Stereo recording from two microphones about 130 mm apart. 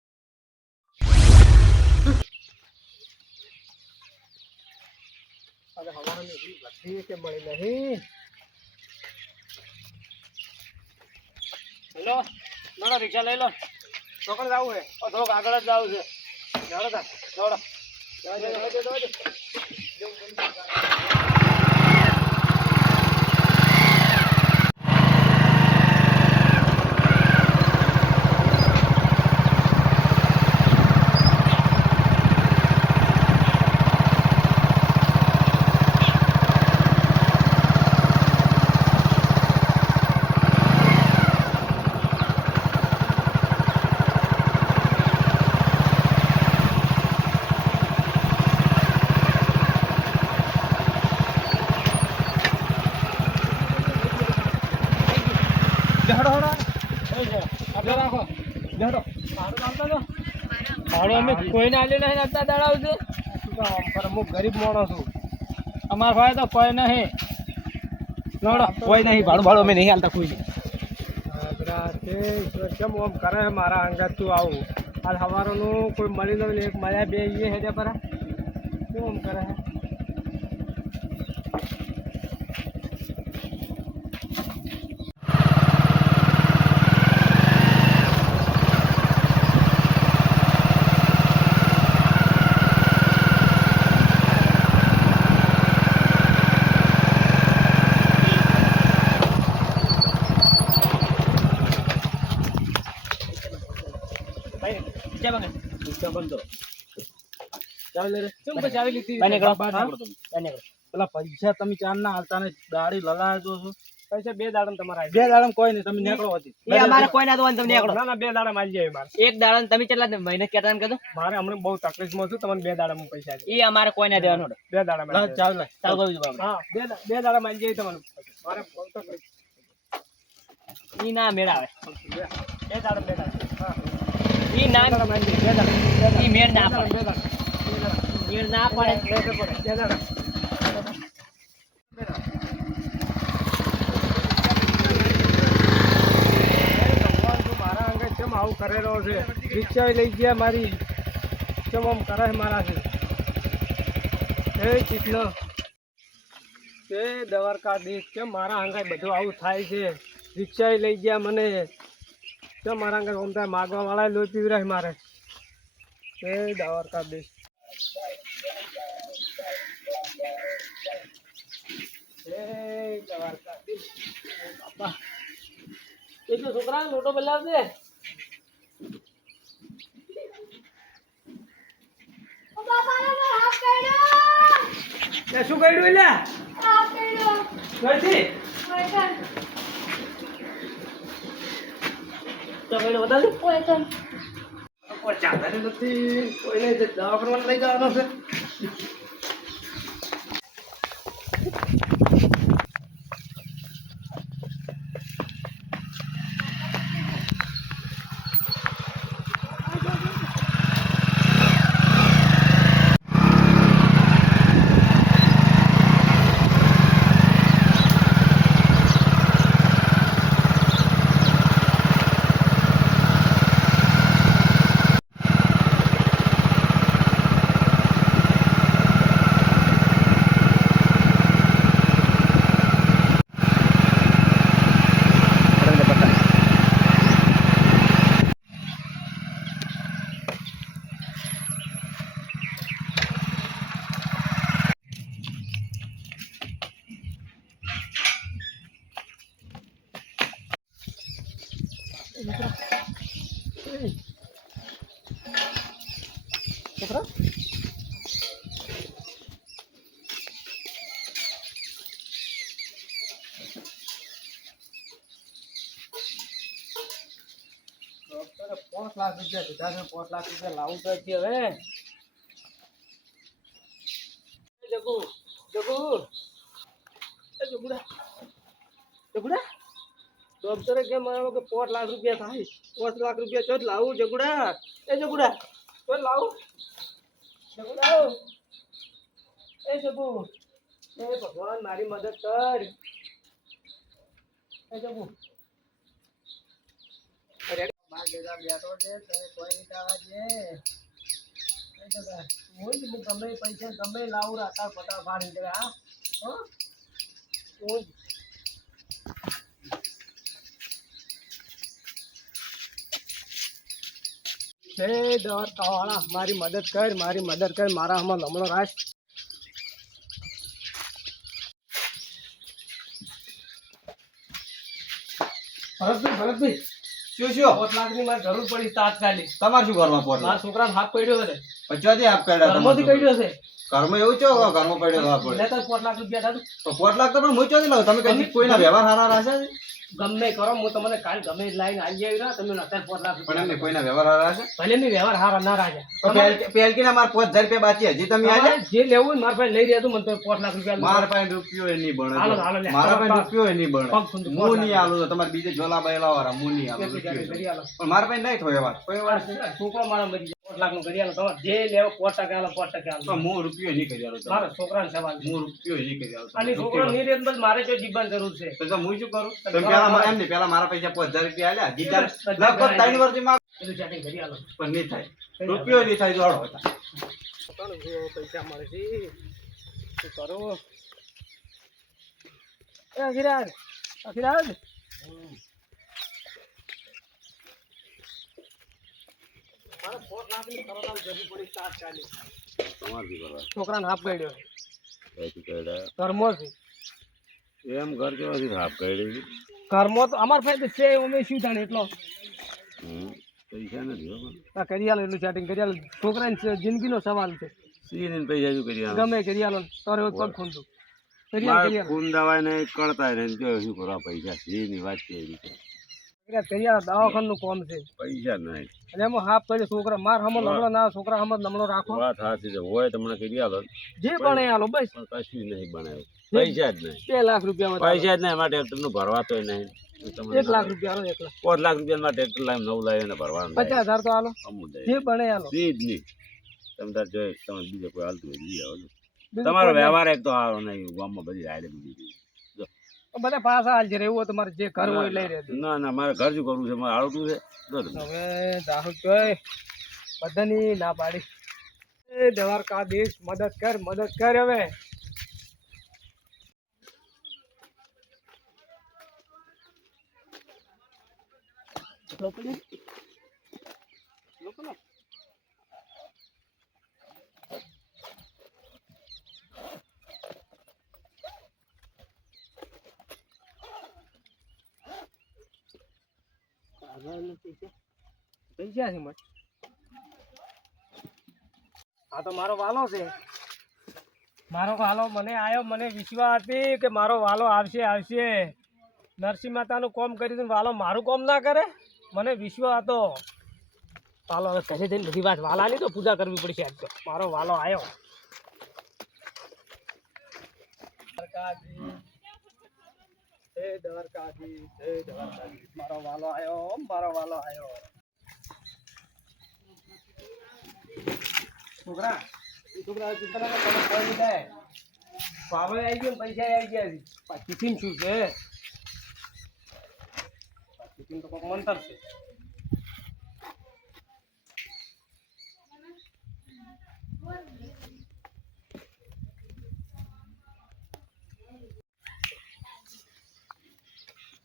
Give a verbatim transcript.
अरे हवा में भी बत्ती के मड़ी नहीं। हेलो ना रिक्शा ले लो पकड़ जाऊ है और थोड़ा आगे जाऊ है जाओ था थोड़ा जाओ जाओ जाओ जाओ कोई ना ले नहीं आता दाड़ा से पर मु गरीब मानस हूं हमार भाई तो कोई नहीं लोड़ा कोई नहीं भाड़ो भाड़ो में नहीं हालता कोई राते ईश्वर केम ओम करे मारा अंगत तू आऊ आज हमारो नु कोई मरी न एक मजा बे ये है दे पर क्यों ओम करे है क्या बंद क्या बंद चावी ले रे तुम पे चावी लीती मैंने कहा बात कर तुम मैंने પેલા પૈસા તમે ચાર ના હાલતા ને દાડી લલાય જો છો પૈસા બે દાડમ તમારા બે દાડમ કોઈ નહીં તમે નીકળો હતી એ અમારે કોઈ ના દોન તમે નીકળો ના ના બે દાડમ આવી જાય માર એક દાડમ તમે કેટલા મહિને કેતા ને કદો મારે હમણે બહુ તકલીફ માં છું તમને બે દાડમ પૈસા દે એ અમારે કોઈ ના દેવાનો બે દાડમ હા ચાલ લે ચાલ ગયો બાપ હા બે બે દાડમ આવી જાય તમને મારે બહુ તકલીફ ઈ ના મેળ આવે બે દાડમ બે દાડમ હા ઈ ના માન દે બે દાડમ ઈ મેળ ના પડે બે દાડમ મેળ ના પડે બે પડે બે દાડમ મારા અંગે કેમ આવું કરેલો છે રિક્ષા લઈ ગયા મારી કેમ આમ કરે મારા છે એ ચીટલો તે દવારકા દેશ કેમ મારા અંગે બધું આવું થાય છે રિક્ષા લઈ ગયા મને કેમ મારા અંગે ઓમ થાય માગવા વાળા લોહી પીવરાય મારે એ દવારકા દેશ એ દવારકા દેશ બાપા એ જો છોકરા લોટો બદલાવ દે ઓ બાપા ને હાથ કાઢ્યો એ શું કાઢ્યું એલા હાથ કાઢ્યો કઈથી ઓયકન તો મેં બતા દે ઓયકન ઓ ચાલે નથી કોઈને દવા કરવાનું લઈ જવાનો છે છોકરા પાંચ લાખ રૂપિયા દીધા છે પાંચ લાખ રૂપિયા લાવવું તો હવે জগু জগু এ জগুড়া জগুড়া ડોક્ટરે કે મારા કે પાંચ લાખ રૂપિયા થાય પાંચ લાખ રૂપિયા ચો લાવું જગુડા એ જગુડા ચો લાવું જગુડા એ જગુ એ ભગવાન મારી મદદ કર એ જગુ અરે બાર જગા બેઠો છે તને કોઈ નહીં આવા છે એ જગા હું જ હું ગમે પૈસા ગમે લાવું રાતા ફટાફટ જગા હા હો હું દવાવાળા મારી મદદ કર મારી મદદ કર મારા હમણાં લમણો રાખ ભરતભાઈ ભરતભાઈ શું શું પાંચ લાખની મારે જરૂર પડી તાત્કાલિક તમારે શું કરવા પડે મારા છોકરાને હાથ પડ્યો છે પચાસથી હાથ પડ્યો ઘરમાંથી પડ્યો છે ઘરમાં એવું છો ઘરમાં પડ્યો હાથ પડ્યો તો પાંચ લાખ રૂપિયા થાય તો પાંચ લાખ તો પણ હું ચોથી લાવ તમે કદી કોઈના વ્યવહાર હારા રાખે ગમે કરો હું તમને કાલ ગમે લાઈન આવી આવી રહ્યા તમે અત્યારે પાંચ લાખ પણ એમને કોઈના વ્યવહાર હારા છે ભલે મેં વ્યવહાર હારા ના રાખ્યા પેલકીના મારે પાંચ હજાર રૂપિયા બાકી હજી તમે આજે જે લેવું મારા પાસે લઈ રહ્યા તું મને તો પાંચ લાખ રૂપિયા મારા પાસે રૂપિયો નહીં બને મારા પાસે રૂપિયો નહીં બને હું નહીં આલું તમારે બીજે જોલા બેલા વાળા હું નહીં આલું પણ મારા પાસે નહીં થયો વાત કોઈ વાર છોકરો મારા મરી જાય પાંચ લાખ નું કરી આલો તમારે જે લેવો પાંચ ટકા આલો પાંચ ટકા આલો હું રૂપિયો નહીં કરી આલો મારા છોકરાને સવાલ હું રૂપિયો નહીં કરી આલો અને છોકરો નિરેન બસ મારે જો જીવન જરૂર છે તો હું શું કરું તમે પેલા એમ નહીં પેલા મારા પૈસા પાંચ હજાર રૂપિયા આલ્યા હજી લગભગ ત્રણ વર્ષથી માં પેલું સેટિંગ કરી આલો પણ નહીં થાય રૂપિયો નહીં થાય જોડો હતા પૈસા મળે છે શું કરો એ અખિરાજ અખિરાજ છોકરાને હાફ ગયો એમ ઘર કેવાથી હાફ ગઈ ઘરમાં તો અમાર ફાયદો છે અમે શું થાય એટલો પૈસા નથી કરી આલો એટલું સેટિંગ કરી આલો છોકરાની જિંદગીનો સવાલ છે પૈસા શું કરી ગમે કરી આલો તારે પગ ખૂંદું ખૂન દવાય ને કરતા ને શું કરવા પૈસા ની વાત છે દવાખાનું કોમ છે પૈસા નહીં અને એમાં હાફ કરે છોકરા માર હમો લમણો ના છોકરા હમો લમણો રાખો વાત સાચી છે હોય તમને કરી આલો જે બને આલો બસ કશું નહીં બનાવ્યું પૈસા જ નહીં બે લાખ રૂપિયા પૈસા જ નહીં એમાં ટ્રેક્ટરનું ભરવા તો નહીં એક લાખ રૂપિયા આલો એક લાખ પાંચ લાખ રૂપિયા ટ્રેક્ટર લાવીને નવ લાવીને ભરવાનું પચાસ હજાર તો આલો જે બને આલો સીધ નહીં તમે તાર જોઈ તમે બીજે કોઈ હાલતું હોય લઈ આવો તમારો વ્યવહાર એક તો સારો નહીં ગામમાં બધી રાયડે બધી બધા પાછા હાલ છે એવું તમારે જે ઘર હોય લઈ રહ્યા ના ના મારે ઘર શું કરવું છે મારે આવડતું છે હવે દાહોદ જોઈ બધાની ના પાડી એ દ્વારકાધીશ મદદ કર મદદ કર હવે પૈસા છે મત આ તો મારો વાલો છે મારો વાલો મને આવ્યો મને વિશ્વાસ હતી કે મારો વાલો આવશે આવશે નરસિંહ માતાનું કોમ કરી વાલો મારું કોમ ના કરે મને વિશ્વાસ હતો વાલો હવે કહે જઈને બધી વાત વાલાની તો પૂજા કરવી પડશે આજ તો મારો વાલો આવ્યો દ્વારકાધીશ જય દ્વારકાધીશ મારો વાલો આવ્યો મારો વાલો આવ્યો છોકરા છોકરા ચિંતા ના કરો કોઈ નહીં થાય વાલો આવી ગયો પૈસા આવી ગયા ટિફિન શું છે ટિફિન તો કોઈક મંતર છે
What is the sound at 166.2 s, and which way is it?
Speech, 10° left (ahead or behind).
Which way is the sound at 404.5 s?
35° left (ahead or behind).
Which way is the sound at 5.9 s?
35° left (ahead or behind).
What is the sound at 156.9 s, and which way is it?
Speech, 10° left (ahead or behind).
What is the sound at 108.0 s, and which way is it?
Speech, 25° left (ahead or behind).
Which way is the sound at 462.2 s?
25° left (ahead or behind).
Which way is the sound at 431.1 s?
25° left (ahead or behind).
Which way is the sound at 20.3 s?
10° right (ahead or behind).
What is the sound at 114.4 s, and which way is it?
Speech, 10° left (ahead or behind).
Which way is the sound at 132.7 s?
30° left (ahead or behind).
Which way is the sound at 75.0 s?
35° left (ahead or behind).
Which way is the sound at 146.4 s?
70° right (ahead or behind).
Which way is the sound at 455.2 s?
5° left (ahead or behind).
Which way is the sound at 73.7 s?
45° left (ahead or behind).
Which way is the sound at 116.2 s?
20° left (ahead or behind).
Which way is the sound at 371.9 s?
15° left (ahead or behind).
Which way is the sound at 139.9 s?
40° left (ahead or behind).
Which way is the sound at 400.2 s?
60° left (ahead or behind).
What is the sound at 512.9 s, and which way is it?
Speech, 30° left (ahead or behind).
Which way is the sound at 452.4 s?
15° left (ahead or behind).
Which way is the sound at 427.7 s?
5° left (ahead or behind).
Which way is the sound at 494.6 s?
40° left (ahead or behind).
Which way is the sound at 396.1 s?
25° left (ahead or behind).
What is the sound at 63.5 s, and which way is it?
Speech, 20° left (ahead or behind).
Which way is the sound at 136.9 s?
40° left (ahead or behind).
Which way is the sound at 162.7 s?
25° left (ahead or behind).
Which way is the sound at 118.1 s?
Centre (ahead or behind).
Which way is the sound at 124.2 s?
40° left (ahead or behind).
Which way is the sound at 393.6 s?
5° left (ahead or behind).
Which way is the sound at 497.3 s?
20° left (ahead or behind).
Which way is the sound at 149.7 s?
25° left (ahead or behind).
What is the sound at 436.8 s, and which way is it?
A man's voice, 20° left (ahead or behind).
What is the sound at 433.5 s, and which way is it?
Speech, 15° left (ahead or behind).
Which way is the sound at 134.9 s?
35° left (ahead or behind).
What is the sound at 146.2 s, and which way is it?
Vehicle, 55° right (ahead or behind).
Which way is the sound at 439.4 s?
15° left (ahead or behind).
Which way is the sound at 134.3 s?
55° left (ahead or behind).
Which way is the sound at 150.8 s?
50° right (ahead or behind).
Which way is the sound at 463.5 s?
25° left (ahead or behind).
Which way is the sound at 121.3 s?
20° left (ahead or behind).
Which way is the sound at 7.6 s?
30° left (ahead or behind).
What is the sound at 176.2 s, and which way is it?
Speech, 35° left (ahead or behind).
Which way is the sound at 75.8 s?
25° left (ahead or behind).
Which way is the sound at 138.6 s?
35° left (ahead or behind).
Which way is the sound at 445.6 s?
5° left (ahead or behind).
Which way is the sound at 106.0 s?
20° left (ahead or behind).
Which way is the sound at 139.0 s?
15° left (ahead or behind).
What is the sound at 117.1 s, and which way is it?
Speech, 30° left (ahead or behind).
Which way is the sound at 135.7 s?
70° left (ahead or behind).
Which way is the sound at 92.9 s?
5° left (ahead or behind).